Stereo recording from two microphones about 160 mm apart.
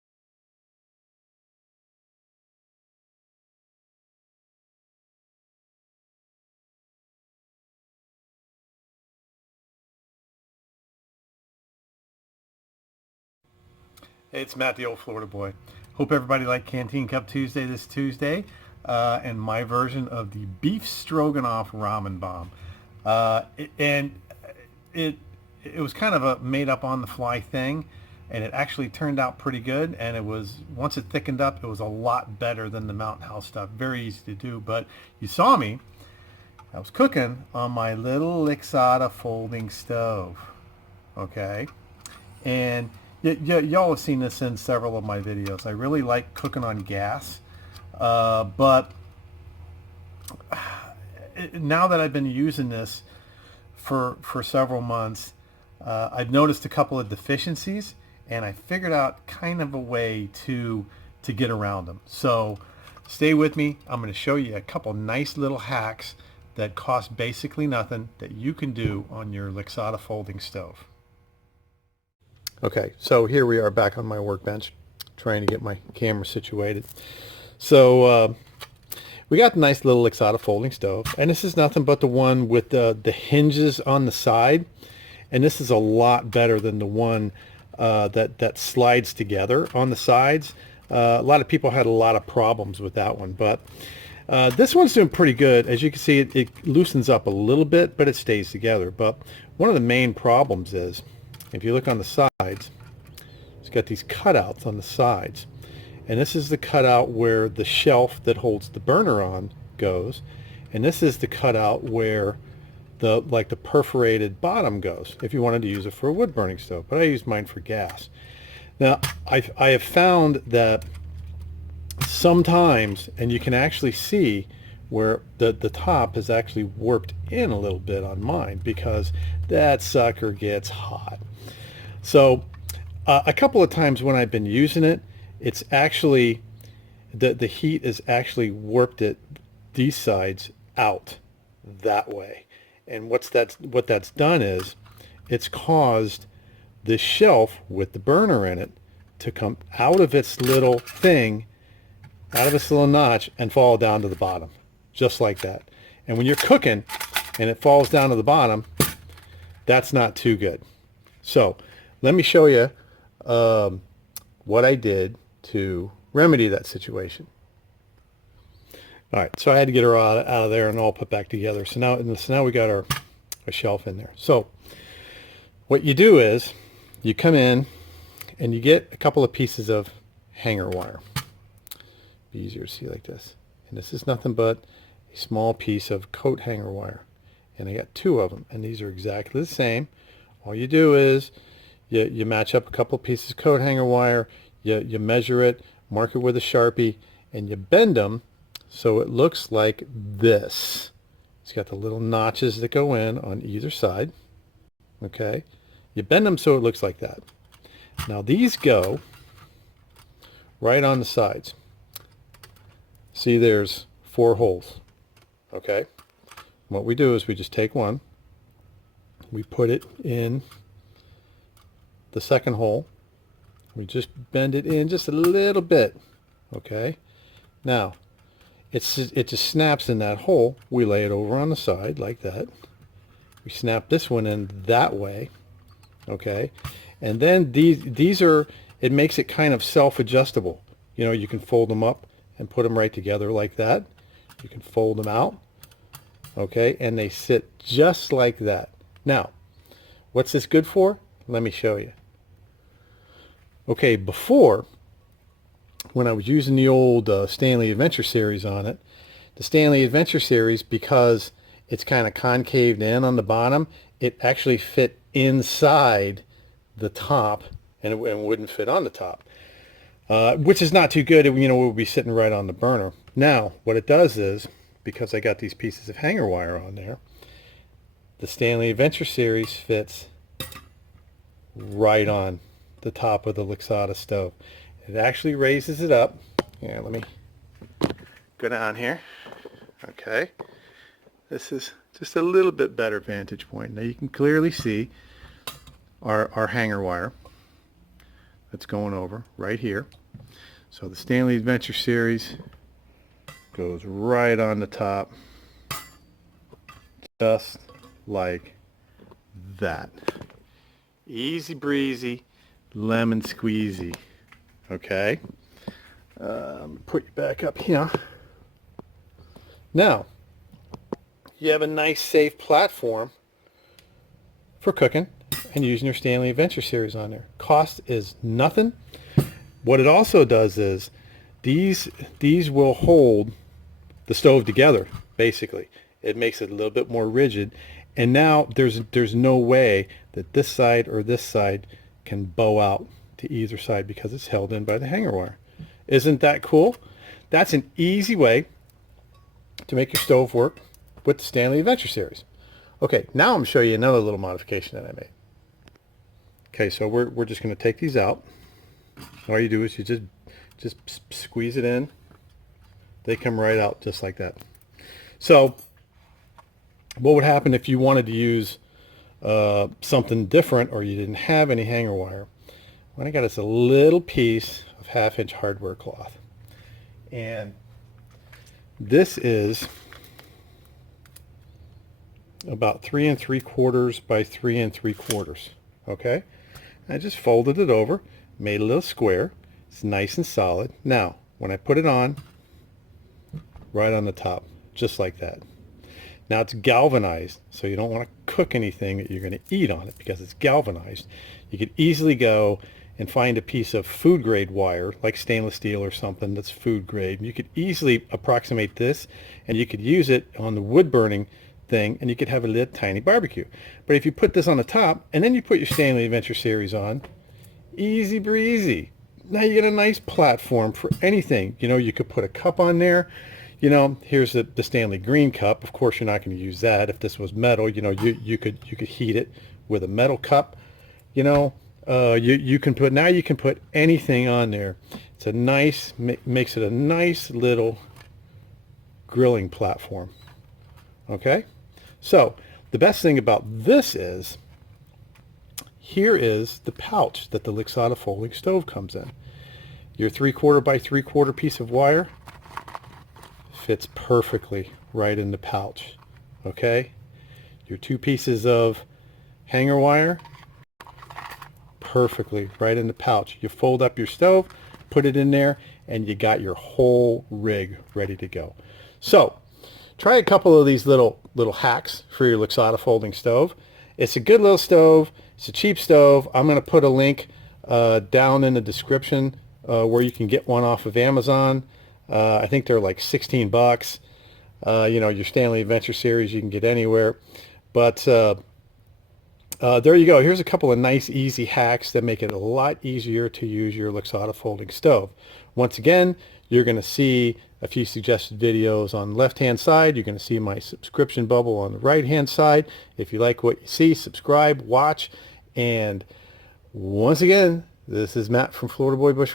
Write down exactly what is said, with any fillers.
Hey, it's Matt, the old Florida boy. Hope everybody liked Canteen Cup Tuesday this Tuesday, uh, and my version of the beef stroganoff ramen bomb. Uh, it, and it it was kind of a made up on the fly thing, and it actually turned out pretty good. And it was, once it thickened up, it was a lot better than the Mountain House stuff. Very easy to do. But you saw me, I was cooking on my little Lixada folding stove. Okay, and Y- y- y'all have seen this in several of my videos. I really like cooking on gas, uh, but now that I've been using this for for several months, uh, I've noticed a couple of deficiencies, and I figured out kind of a way to to get around them. So stay with me. I'm going to show you a couple nice little hacks that cost basically nothing that you can do on your Lixada folding stove. Okay, so here we are back on my workbench, trying to get my camera situated. So uh, we got the nice little Lixada folding stove, and this is nothing but the one with the, the hinges on the side, and this is a lot better than the one uh, that, that slides together on the sides. Uh, a lot of people had a lot of problems with that one, but uh, this one's doing pretty good. As you can see, it, it loosens up a little bit, but it stays together. But one of the main problems is, if you look on the sides, it's got these cutouts on the sides. And this is the cutout where the shelf that holds the burner on goes. And this is the cutout where the like the perforated bottom goes, if you wanted to use it for a wood burning stove. But I use mine for gas. Now, I, I have found that sometimes, and you can actually see where the, the top has actually warped in a little bit on mine, because that sucker gets hot. So uh, a couple of times when I've been using it, it's actually, the, the heat has actually warped it, these sides, out that way. And what's that's, what that's done is, it's caused the shelf with the burner in it to come out of its little thing, out of its little notch, and fall down to the bottom, just like that. And when you're cooking and it falls down to the bottom, that's not too good. So let me show you um, what I did to remedy that situation. All right, so I had to get her out, out of there and all put back together. So now, so now we got our, our shelf in there. So what you do is you come in and you get a couple of pieces of hanger wire. Be easier to see like this. And this is nothing but a small piece of coat hanger wire. And I got two of them, and these are exactly the same. All you do is you, you match up a couple pieces of coat hanger wire, you, you measure it, mark it with a Sharpie, and you bend them so it looks like this. It's got the little notches that go in on either side. Okay, you bend them so it looks like that. Now these go right on the sides. See, there's four holes. Okay, what we do is we just take one, we put it in the second hole, we just bend it in just a little bit. Okay, now it's it just snaps in that hole. We lay it over on the side like that. We snap this one in that way. Okay, and then these these are, it makes it kind of self-adjustable. You know, you can fold them up and put them right together like that. You can fold them out. Okay, and they sit just like that. Now, what's this good for? Let me show you. Okay, before, when I was using the old uh, Stanley Adventure Series on it, the Stanley Adventure Series, because it's kind of concaved in on the bottom, it actually fit inside the top, and it, and it wouldn't fit on the top, uh, which is not too good. You know, it would be sitting right on the burner. Now, what it does is, because I got these pieces of hanger wire on there, the Stanley Adventure Series fits right on the top of the Luxottica stove. It actually raises it up. Yeah, let me go down here. Okay. This is just a little bit better vantage point. Now you can clearly see our, our hanger wire that's going over right here. So the Stanley Adventure Series goes right on the top, just like that. Easy breezy, lemon squeezy. Okay, um, put you back up here. Now you have a nice safe platform for cooking and using your Stanley Adventure Series on there. Cost is nothing. What it also does is these these will hold the stove together. Basically, it makes it a little bit more rigid, and now there's there's no way that this side or this side can bow out to either side because it's held in by the hanger wire. Isn't that cool? That's an easy way to make your stove work with the Stanley Adventure Series. Okay, now I'm going to show you another little modification that I made. Okay, so we're, we're just going to take these out. All you do is you just just squeeze it in. They come right out just like that. So what would happen if you wanted to use uh, something different, or you didn't have any hanger wire? What I got is a little piece of half inch hardware cloth, and this is about three and three quarters by three and three quarters. Okay, I just folded it over, made a little square. It's nice and solid. Now when I put it on, right on the top, just like that. Now it's galvanized, so you don't want to cook anything that you're going to eat on it because it's galvanized. You could easily go and find a piece of food grade wire, like stainless steel or something that's food grade. You could easily approximate this, and you could use it on the wood burning thing, and you could have a little tiny barbecue. But if you put this on the top, and then you put your Stanley Adventure Series on, easy breezy. Now you get a nice platform for anything. You know, you could put a cup on there. You know, here's the, the Stanley Green cup. Of course, you're not going to use that. If this was metal, you know, you, you could you could heat it with a metal cup. You know, uh, you you can put now you can put anything on there. It's a nice makes it a nice little grilling platform. Okay, so the best thing about this is here is the pouch that the Luxottica folding stove comes in. Your three quarter by three quarter piece of wire fits perfectly right in the pouch. Okay, your two pieces of hanger wire perfectly right in the pouch. You fold up your stove, put it in there, and you got your whole rig ready to go. So try a couple of these little little hacks for your Luxottica folding stove. It's a good little stove. It's a cheap stove. I'm going to put a link uh, down in the description uh, where you can get one off of Amazon. Uh, I think they're like sixteen bucks. Uh, you know, your Stanley Adventure Series you can get anywhere. But uh, uh, there you go. Here's a couple of nice, easy hacks that make it a lot easier to use your Luxottica folding stove. Once again, you're going to see a few suggested videos on the left-hand side. You're going to see my subscription bubble on the right-hand side. If you like what you see, subscribe, watch. And once again, this is Matt from Florida Boy Bush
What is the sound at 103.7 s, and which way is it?
Speech, 40° left (ahead or behind).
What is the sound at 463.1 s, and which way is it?
Speech, 40° left (ahead or behind).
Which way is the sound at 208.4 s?
40° left (ahead or behind).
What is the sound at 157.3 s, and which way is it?
Speech, 40° left (ahead or behind).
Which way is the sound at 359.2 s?
80° left.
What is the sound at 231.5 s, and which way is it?
Speech, 40° left (ahead or behind).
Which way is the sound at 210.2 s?
35° left (ahead or behind).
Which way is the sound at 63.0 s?
Centre (ahead or behind).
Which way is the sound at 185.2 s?
30° left (ahead or behind).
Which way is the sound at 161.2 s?
50° left (ahead or behind).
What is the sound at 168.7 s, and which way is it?
Speech, 45° left (ahead or behind).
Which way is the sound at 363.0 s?
50° left (ahead or behind).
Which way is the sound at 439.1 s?
40° left (ahead or behind).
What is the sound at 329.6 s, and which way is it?
Speech, 60° left (ahead or behind).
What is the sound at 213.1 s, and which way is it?
Speech, 35° left (ahead or behind).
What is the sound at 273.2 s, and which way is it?
Speech, 55° left (ahead or behind).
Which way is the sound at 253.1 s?
35° left (ahead or behind).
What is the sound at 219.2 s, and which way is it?
Speech, 35° left (ahead or behind).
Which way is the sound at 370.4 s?
40° left (ahead or behind).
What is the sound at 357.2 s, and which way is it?
Speech, 60° left (ahead or behind).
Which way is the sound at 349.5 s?
40° left (ahead or behind).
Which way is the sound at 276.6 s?
45° left (ahead or behind).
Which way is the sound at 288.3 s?
5° left (ahead or behind).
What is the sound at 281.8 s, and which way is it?
Speech, 35° left (ahead or behind).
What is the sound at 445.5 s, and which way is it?
Speech, 40° left (ahead or behind).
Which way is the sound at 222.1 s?
35° left (ahead or behind).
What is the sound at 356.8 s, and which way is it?
Speech, 35° left (ahead or behind).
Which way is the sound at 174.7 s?
55° left (ahead or behind).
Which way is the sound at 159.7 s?
40° left (ahead or behind).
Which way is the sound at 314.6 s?
Centre (ahead or behind).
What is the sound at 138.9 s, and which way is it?
Speech, 45° left (ahead or behind).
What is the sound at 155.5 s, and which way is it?
Camera, 45° left (ahead or behind).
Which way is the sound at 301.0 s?
Centre (ahead or behind).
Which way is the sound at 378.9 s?
50° left (ahead or behind).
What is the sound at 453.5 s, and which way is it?
Speech, 40° left (ahead or behind).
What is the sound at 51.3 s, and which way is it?
Speech, 15° left (ahead or behind).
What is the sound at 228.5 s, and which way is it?
Speech, 35° left (ahead or behind).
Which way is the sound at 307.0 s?
20° right (ahead or behind).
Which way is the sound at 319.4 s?
30° left (ahead or behind).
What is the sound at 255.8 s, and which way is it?
Speech, 30° left (ahead or behind).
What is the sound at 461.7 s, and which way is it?
Speech, 40° left (ahead or behind).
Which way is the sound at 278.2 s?
35° left (ahead or behind).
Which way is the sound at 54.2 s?
15° left (ahead or behind).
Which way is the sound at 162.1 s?
40° left (ahead or behind).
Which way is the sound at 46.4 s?
20° left (ahead or behind).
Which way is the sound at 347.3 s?
45° left (ahead or behind).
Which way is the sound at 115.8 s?
45° left (ahead or behind).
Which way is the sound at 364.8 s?
70° left (ahead or behind).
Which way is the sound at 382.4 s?
40° left (ahead or behind).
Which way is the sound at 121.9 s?
50° left (ahead or behind).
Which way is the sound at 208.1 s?
40° left (ahead or behind).